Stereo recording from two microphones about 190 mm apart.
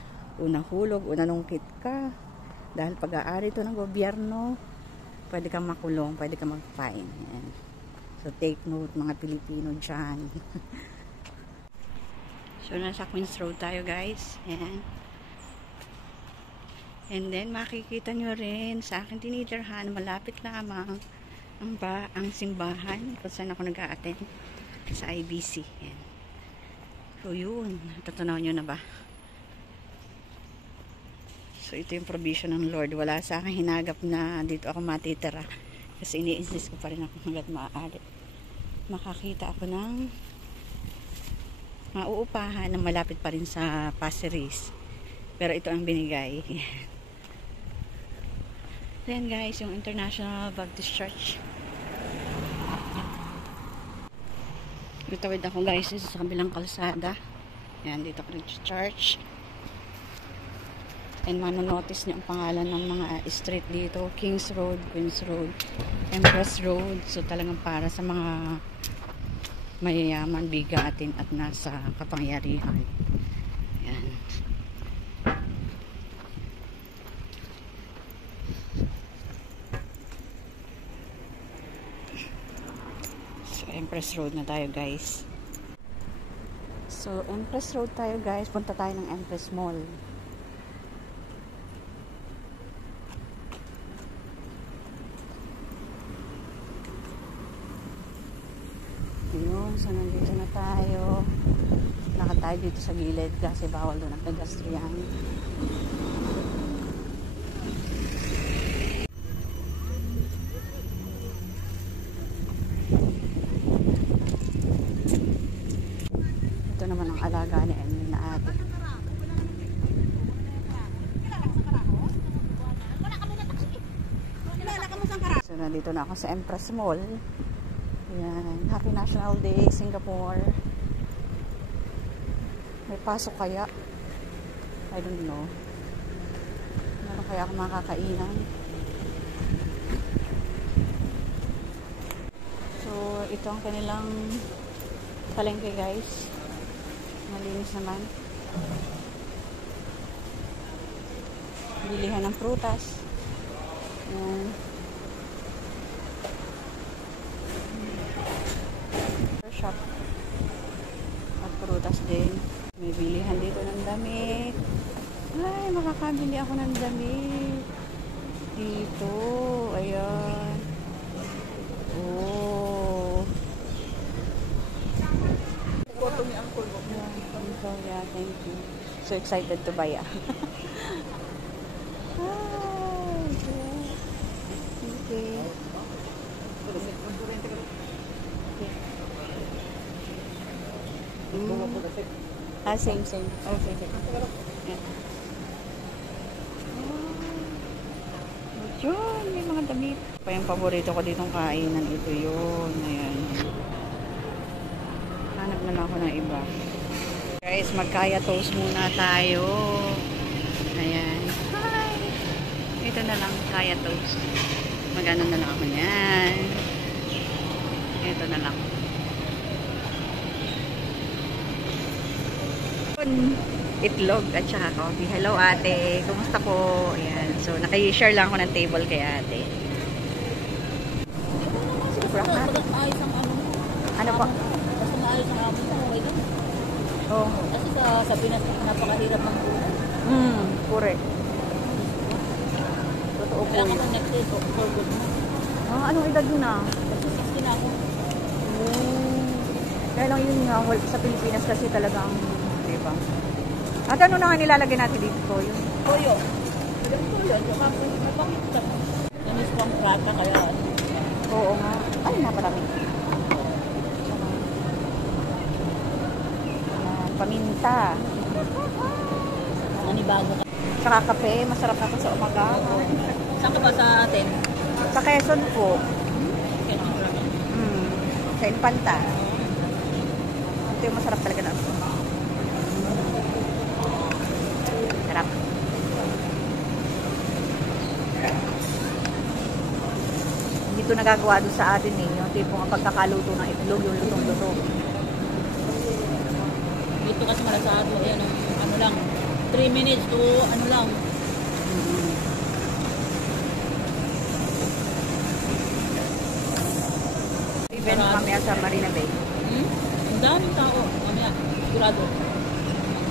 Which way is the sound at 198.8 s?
10° right (ahead or behind).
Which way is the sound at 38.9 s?
Centre (ahead or behind).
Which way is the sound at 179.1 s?
15° right (ahead or behind).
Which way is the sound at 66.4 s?
15° left (ahead or behind).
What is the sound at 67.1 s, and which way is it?
Speech, 10° left (ahead or behind).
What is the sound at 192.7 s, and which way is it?
Speech, centre (ahead or behind).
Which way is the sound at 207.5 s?
Centre (ahead or behind).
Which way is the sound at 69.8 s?
15° left (ahead or behind).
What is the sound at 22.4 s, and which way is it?
A woman's voice, 10° left (ahead or behind).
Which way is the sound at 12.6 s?
5° left (ahead or behind).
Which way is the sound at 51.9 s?
50° right (ahead or behind).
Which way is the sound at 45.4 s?
5° left (ahead or behind).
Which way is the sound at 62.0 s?
25° left (ahead or behind).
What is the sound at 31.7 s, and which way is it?
Speech, 10° left (ahead or behind).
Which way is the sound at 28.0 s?
5° left (ahead or behind).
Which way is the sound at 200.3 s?
Centre (ahead or behind).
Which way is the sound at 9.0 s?
15° left (ahead or behind).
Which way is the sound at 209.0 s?
5° left (ahead or behind).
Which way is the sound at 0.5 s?
35° left (ahead or behind).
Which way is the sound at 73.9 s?
15° left (ahead or behind).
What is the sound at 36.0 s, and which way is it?
A woman's voice, centre (ahead or behind).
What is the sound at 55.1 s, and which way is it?
Speech, 10° left (ahead or behind).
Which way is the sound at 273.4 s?
65° left (ahead or behind).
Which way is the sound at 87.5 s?
Centre (ahead or behind).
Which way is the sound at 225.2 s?
5° left (ahead or behind).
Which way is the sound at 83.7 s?
5° left (ahead or behind).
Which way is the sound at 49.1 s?
Centre (ahead or behind).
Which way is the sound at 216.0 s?
5° left (ahead or behind).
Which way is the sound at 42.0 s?
5° right (ahead or behind).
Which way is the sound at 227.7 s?
5° left (ahead or behind).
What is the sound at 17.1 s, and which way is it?
Speech, 5° left (ahead or behind).